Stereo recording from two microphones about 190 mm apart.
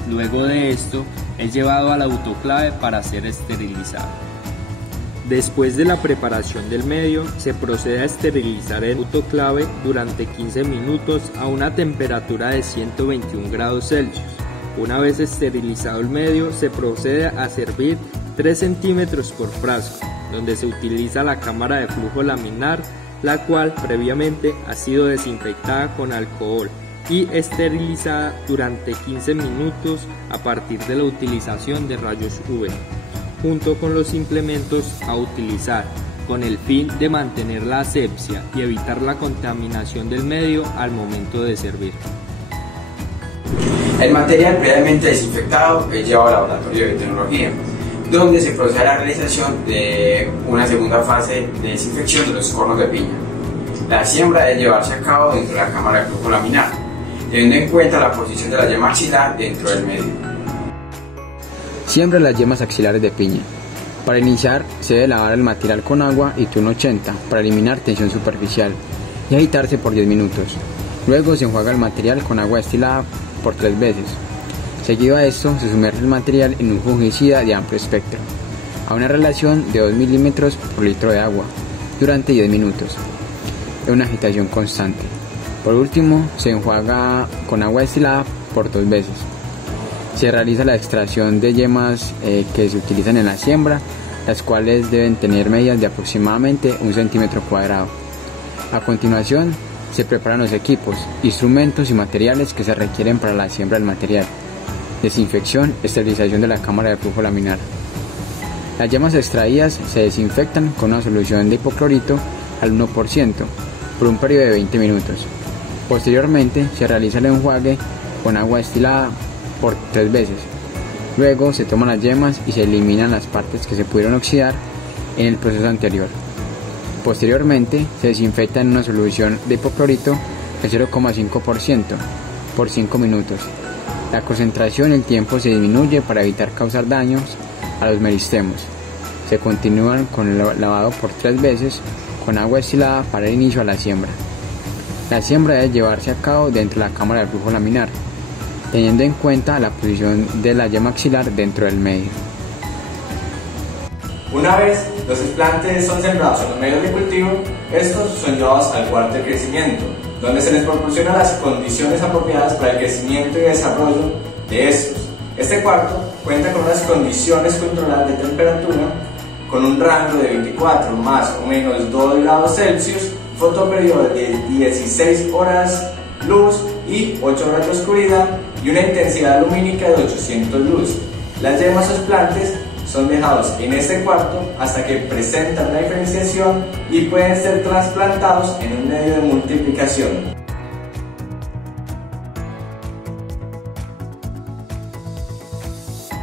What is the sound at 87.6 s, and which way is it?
Speech, 55° left (ahead or behind).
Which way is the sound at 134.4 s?
55° left (ahead or behind).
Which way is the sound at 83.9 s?
55° left (ahead or behind).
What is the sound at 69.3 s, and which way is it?
Speech, 55° left (ahead or behind).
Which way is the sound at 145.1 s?
50° left (ahead or behind).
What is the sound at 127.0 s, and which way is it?
Speech, 55° left (ahead or behind).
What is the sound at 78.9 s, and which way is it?
Speech, 55° left (ahead or behind).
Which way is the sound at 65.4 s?
50° left (ahead or behind).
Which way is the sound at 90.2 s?
60° left (ahead or behind).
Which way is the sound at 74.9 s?
55° left (ahead or behind).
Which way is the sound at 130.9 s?
55° left (ahead or behind).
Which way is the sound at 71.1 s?
50° left (ahead or behind).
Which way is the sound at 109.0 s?
55° left (ahead or behind).